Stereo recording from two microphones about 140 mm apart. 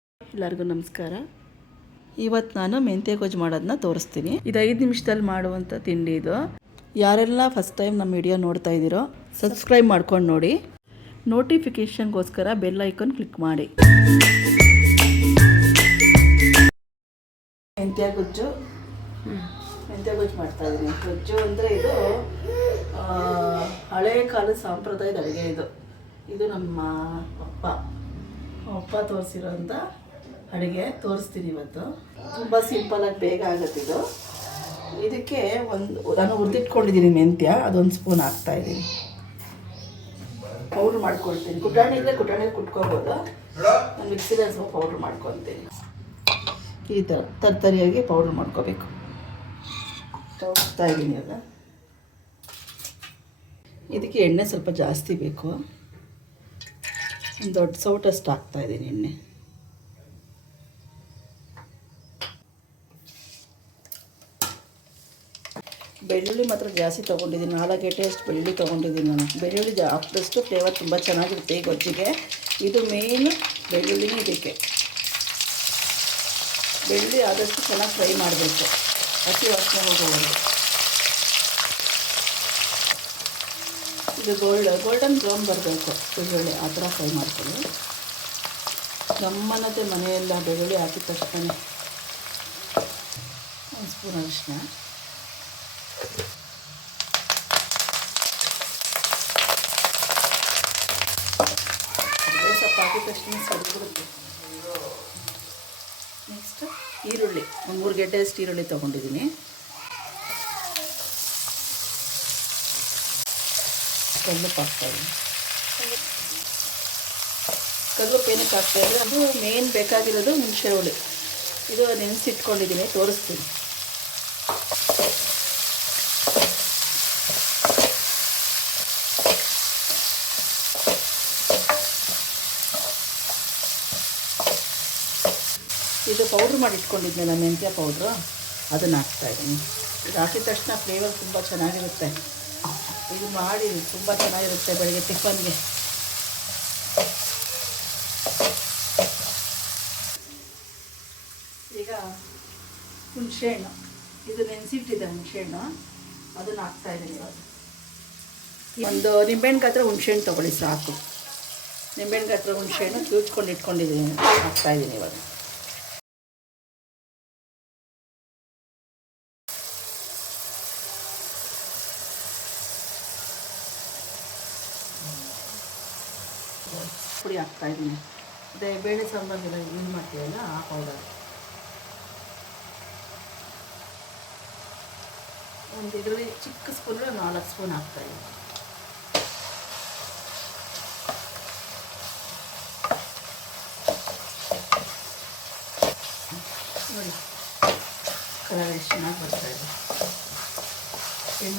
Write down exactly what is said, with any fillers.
ಎಲ್ಲರಿಗೂ ನಮಸ್ಕಾರ. ಇವತ್ತು ನಾನು ಮೆಂತ್ಯ ಗೊಜ್ಜು ಮಾಡೋದನ್ನ ತೋರಿಸ್ತೀನಿ. ಇದು ಐದು ನಿಮಿಷದಲ್ಲಿ ಮಾಡುವಂಥ ತಿಂಡಿ. ಇದು ಯಾರೆಲ್ಲ ಫಸ್ಟ್ ಟೈಮ್ ನಮ್ಮ ವಿಡಿಯೋ ನೋಡ್ತಾ ಇದ್ದೀರೋ ಸಬ್ಸ್ಕ್ರೈಬ್ ಮಾಡ್ಕೊಂಡು ನೋಡಿ. ನೋಟಿಫಿಕೇಷನ್ಗೋಸ್ಕರ ಬೆಲ್ ಐಕಾನ್ ಕ್ಲಿಕ್ ಮಾಡಿ. ಮೆಂತ್ಯ ಗೊಜ್ಜು ಮೆಂತ್ಯ ಗೊಜ್ಜು ಮಾಡ್ತಾ ಇದ್ದೀನಿ. ಗೊಜ್ಜು ಅಂದರೆ ಇದು ಹಳೆ ಕಾಲದ ಸಾಂಪ್ರದಾಯದ ಅಡುಗೆ. ಇದು ಇದು ನಮ್ಮ ಅಪ್ಪ ಅಪ್ಪ ತೋರಿಸಿರೋಂಥ ಅಡುಗೆ ತೋರಿಸ್ತೀನಿ ಇವತ್ತು. ತುಂಬ ಸಿಂಪಲಾಗಿ ಬೇಗ ಆಗುತ್ತೆ ಇದು. ಇದಕ್ಕೆ ಒಂದು ನಾನು ಹುರಿದಿಟ್ಕೊಂಡಿದ್ದೀನಿ ಮೆಂತ್ಯ, ಅದೊಂದು ಸ್ಪೂನ್ ಹಾಕ್ತಾಯಿದ್ದೀನಿ. ಪೌಡ್ರ್ ಮಾಡ್ಕೊಳ್ತೀನಿ. ಕುಟಾಣಿ ಇದ್ದರೆ ಕುಟಾಣಿಯಲ್ಲಿ ಕುಟ್ಕೋಬೋದು. ನಾನು ಮಿಕ್ಸಿಲಿ ಸ್ವಲ್ಪ ಪೌಡ್ರ್ ಮಾಡ್ಕೊತೀನಿ. ಈ ಥರ ತರ್ತರಿಯಾಗಿ ಪೌಡ್ರ್ ಮಾಡ್ಕೋಬೇಕು. ತೋರಿಸ್ತಾ ಇದ್ದೀನಿ ಅಲ್ಲ. ಇದಕ್ಕೆ ಎಣ್ಣೆ ಸ್ವಲ್ಪ ಜಾಸ್ತಿ ಬೇಕು. ಒಂದು ದೊಡ್ಡ ಸೌಟಷ್ಟು ಹಾಕ್ತಾಯಿದ್ದೀನಿ ಎಣ್ಣೆ. ಬೆಳ್ಳುಳ್ಳಿ ಮಾತ್ರ ಜಾಸ್ತಿ ತೊಗೊಂಡಿದ್ದೀನಿ. ನಾಲ್ಕು ಗಂಟೆ ಅಷ್ಟು ಬೆಳ್ಳುಳ್ಳಿ ತೊಗೊಂಡಿದ್ದೀನಿ ನಾನು. ಬೆಳ್ಳುಳ್ಳಿ ಹಾಕಿದಷ್ಟು ಫ್ಲೇವರ್ ತುಂಬ ಚೆನ್ನಾಗಿರುತ್ತೆ ಈ ಗೊಜ್ಜಿಗೆ. ಇದು ಮೇನ್ ಬೆಳ್ಳುಳ್ಳಿನೇ ಇದಕ್ಕೆ. ಬೆಳ್ಳುಳ್ಳಿ ಆದಷ್ಟು ಚೆನ್ನಾಗಿ ಫ್ರೈ ಮಾಡಬೇಕು, ಹಸಿ ವಾಸನೆ ಹೋಗೋದು. ಇದು ಗೋಲ್ಡ್ ಗೋಲ್ಡನ್ ಬ್ರೌನ್ ಬರಬೇಕು ಬೆಳ್ಳುಳ್ಳಿ, ಆ ಥರ ಫ್ರೈ ಮಾಡ್ತೀನಿ. ನಮ್ಮನತೆ ಮನೆಯೆಲ್ಲ ಬೆಳ್ಳುಳ್ಳಿ ಹಾಕಿದ ತಕ್ಷಣ ಒಂದು ಸ್ಪೂನ್ ಅರಿಶಿನ, ಸ್ವಲ್ಪ ಹಾಕಿದ ತಕ್ಷಣ ಸರಿಬಿಡುತ್ತೆ. ನೆಕ್ಸ್ಟ್ ಈರುಳ್ಳಿ, ಒಂದು ಮೂರು ಗೆಡ್ಡೆಯಷ್ಟು ಈರುಳ್ಳಿ ತೊಗೊಂಡಿದ್ದೀನಿ. ಕಲ್ಲುಪ್ಪು ಹಾಕ್ತಾಯಿದ್ದೀನಿ. ಕಲ್ಲುಪ್ಪು ಏನಕ್ಕೆ ಹಾಕ್ತಾಯಿದ್ರೆ ಅದು ಮೇನ್ ಬೇಕಾಗಿರೋದು ಹುಣಸೆ ಹುಳಿ. ಇದು ನೆನೆಸಿಟ್ಕೊಂಡಿದ್ದೀನಿ, ತೋರಿಸ್ತೀನಿ. ಇದು ಪೌಡ್ರ್ ಮಾಡಿ ಇಟ್ಕೊಂಡಿದ್ನಲ್ಲ ಮೆಂತ್ಯ ಪೌಡ್ರು, ಅದನ್ನು ಹಾಕ್ತಾಯಿದ್ದೀನಿ. ಇದು ಹಾಕಿದ ತಕ್ಷಣ ಫ್ಲೇವರ್ ತುಂಬ ಚೆನ್ನಾಗಿರುತ್ತೆ. ಇದು ಮಾಡಿ ತುಂಬ ಚೆನ್ನಾಗಿರುತ್ತೆ ಬೆಳಗ್ಗೆ ಟಿಫನ್ಗೆ. ಈಗ ಹುಣಸೆಹಣ್ಣು, ಇದು ನೆನೆಸಿಟ್ಟಿದೆ ಹುಣಸೆಹಣ್ಣು, ಅದನ್ನು ಹಾಕ್ತಾಯಿದ್ದೀನಿ ಇವಾಗ. ಒಂದು ನಿಂಬೆಹಣ್ಣು ಗಾತ್ರ ಹುಣಸೆಹಣ್ಣು ತೊಗೊಳ್ಳಿ ಸಾಕು. ನಿಂಬೆಹಣ್ಣು ಗಾತ್ರ ಹುಣಸೆಹಣ್ಣು ಕ್ಯೂಚ್ಕೊಂಡು ಇಟ್ಕೊಂಡಿದ್ದೀನಿ, ಹಾಕ್ತಾಯಿದ್ದೀನಿ ಇವಾಗ. ಪುಡಿ ಹಾಕ್ತಾಯಿದ್ದೀನಿ. ಅದೇ ಬೇಳೆ ಸಾಂಬಾರಿಗೆಲ್ಲ ಯೂಸ್ ಮಾಡ್ತೀವಲ್ಲ ಆ ಪೌಡರ್. ಒಂದು ಇದರಲ್ಲಿ ಚಿಕ್ಕ ಸ್ಪೂನ್ ನಾಲ್ಕು ಸ್ಪೂನ್ ಹಾಕ್ತಾಯಿದ್ದೀನಿ. ನೋಡಿ ಕಲರ್ ಎಷ್ಟು ಚೆನ್ನಾಗಿ ಬರ್ತಾಯಿದೆ. ಎಣ್ಣೆ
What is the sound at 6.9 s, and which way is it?
A woman's voice, 25° left (ahead or behind).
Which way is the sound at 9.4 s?
55° left (ahead or behind).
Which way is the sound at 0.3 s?
15° left (ahead or behind).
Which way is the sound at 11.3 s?
10° left (ahead or behind).